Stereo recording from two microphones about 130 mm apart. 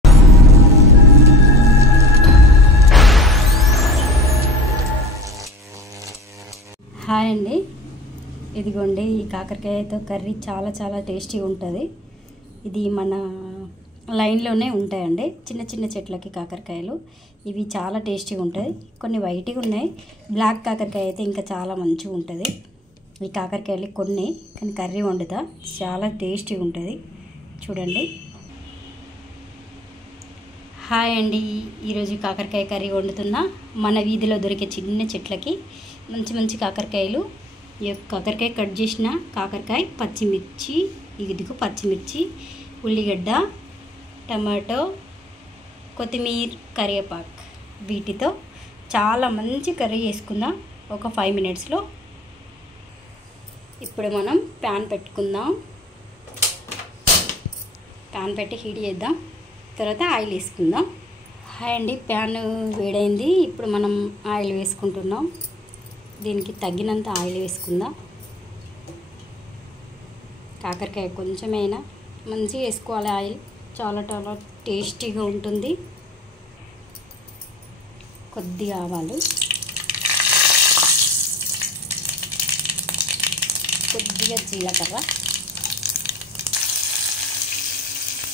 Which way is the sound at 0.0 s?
Centre (ahead or behind).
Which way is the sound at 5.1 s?
25° right (ahead or behind).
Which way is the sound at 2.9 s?
Centre (ahead or behind).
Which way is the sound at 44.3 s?
5° right (ahead or behind).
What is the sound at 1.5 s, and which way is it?
Music, 25° right (ahead or behind).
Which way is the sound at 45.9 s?
5° right (ahead or behind).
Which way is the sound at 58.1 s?
Centre (ahead or behind).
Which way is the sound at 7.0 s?
5° left (ahead or behind).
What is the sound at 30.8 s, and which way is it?
A woman's voice, 5° right (ahead or behind).